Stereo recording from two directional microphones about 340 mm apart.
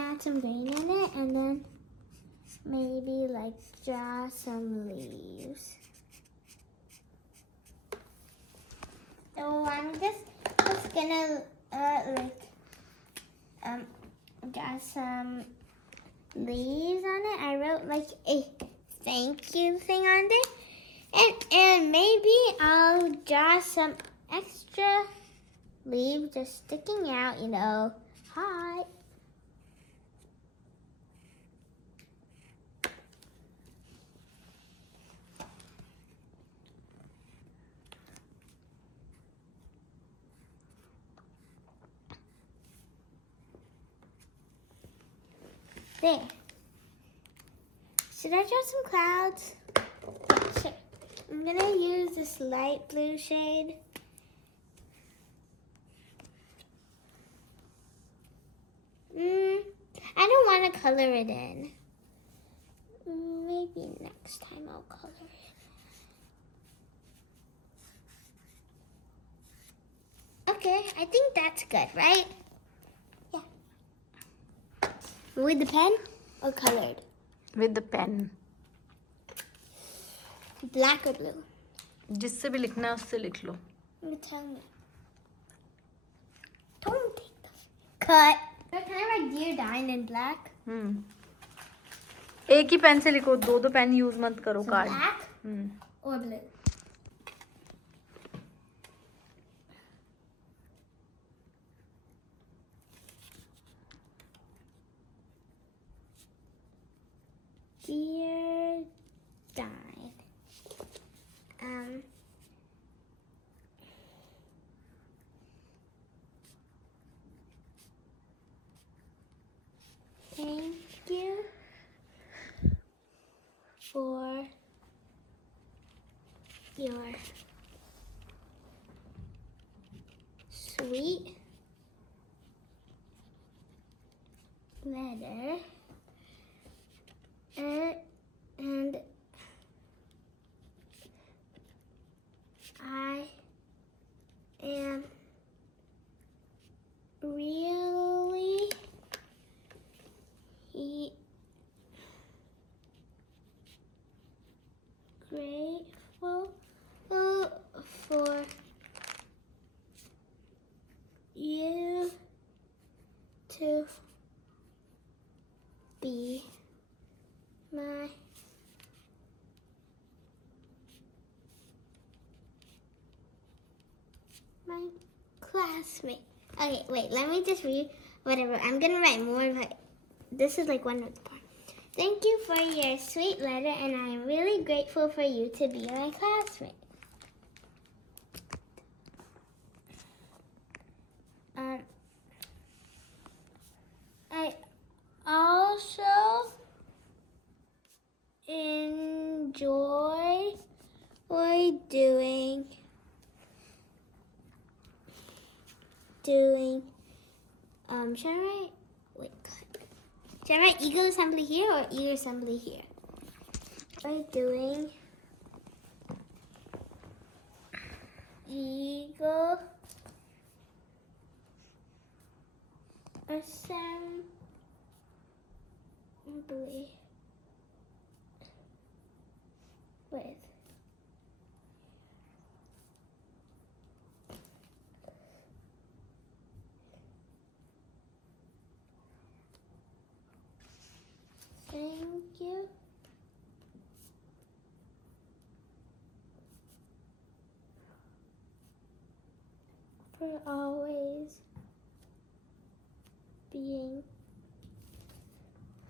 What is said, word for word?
add some green in it, and then maybe like draw some leaves. So I'm just, just gonna uh, like um draw some leaves on it. I wrote like a thank you thing on it, and and maybe I'll draw some extra leaves just sticking out, you know. Hi. There. Should I draw some clouds? Sure. I'm gonna use this light blue shade. Mm, I don't want to color it in. Maybe next time I'll color it. Okay, I think that's good, right? Yeah. With the pen or colored? With the pen. Black or blue? जिससे भी लिखना है उससे लिख लो. Tell me. Don't take the cut. Can I write Dear Diane in black? Hmm. एक ही pen से लिखो, दो दो पेन यूज मत करो. Card. Black hmm. or blue? Dear Diane. Um. Thank you for your sweet letter uh, and I am really He grateful for you to be my my classmate. Okay, wait, let me just read whatever. I'm gonna write more, but this is like one of the parts. Thank you for your sweet letter, and I am really grateful for you to be my classmate. Um, I also enjoy doing doing um should I write wait should I write Eagle Assembly here or Eagle Assembly here? By doing Eagle Assembly with Thank you. For always being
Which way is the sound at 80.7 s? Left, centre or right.
Centre.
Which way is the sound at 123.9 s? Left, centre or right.
Centre.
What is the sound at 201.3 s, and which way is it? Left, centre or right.
Child singing, centre.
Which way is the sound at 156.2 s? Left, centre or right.
Centre.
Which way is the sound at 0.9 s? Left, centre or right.
Right.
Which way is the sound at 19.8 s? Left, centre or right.
Left.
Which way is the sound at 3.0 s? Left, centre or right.
Centre.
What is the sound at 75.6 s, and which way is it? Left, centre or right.
A woman's voice, centre.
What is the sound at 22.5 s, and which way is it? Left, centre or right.
A child's voice, left.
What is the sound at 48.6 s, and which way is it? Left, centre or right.
A child's voice, centre.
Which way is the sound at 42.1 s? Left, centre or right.
Centre.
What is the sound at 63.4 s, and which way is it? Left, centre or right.
A child's voice, centre.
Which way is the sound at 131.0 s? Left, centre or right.
Centre.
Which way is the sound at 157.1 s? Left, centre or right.
Left.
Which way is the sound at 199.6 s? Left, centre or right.
Centre.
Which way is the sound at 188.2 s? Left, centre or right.
Centre.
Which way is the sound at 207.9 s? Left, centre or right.
Centre.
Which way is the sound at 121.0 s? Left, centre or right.
Centre.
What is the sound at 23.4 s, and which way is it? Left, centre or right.
Speech, centre.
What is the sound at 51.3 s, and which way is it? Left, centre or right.
A child's voice, centre.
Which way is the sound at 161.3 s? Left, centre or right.
Centre.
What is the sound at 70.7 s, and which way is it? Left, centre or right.
A woman's voice, left.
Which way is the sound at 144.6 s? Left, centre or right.
Centre.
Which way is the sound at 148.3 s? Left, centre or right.
Centre.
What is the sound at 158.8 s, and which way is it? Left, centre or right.
Crushing, centre.